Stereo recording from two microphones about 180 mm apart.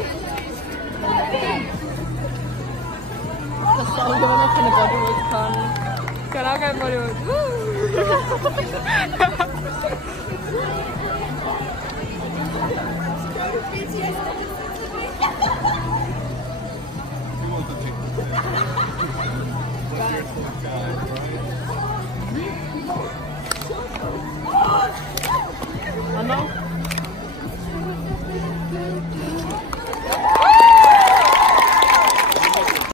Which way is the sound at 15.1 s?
30° left (ahead or behind).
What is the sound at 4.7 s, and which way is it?
Speech, 25° left (ahead or behind).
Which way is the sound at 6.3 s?
5° right (ahead or behind).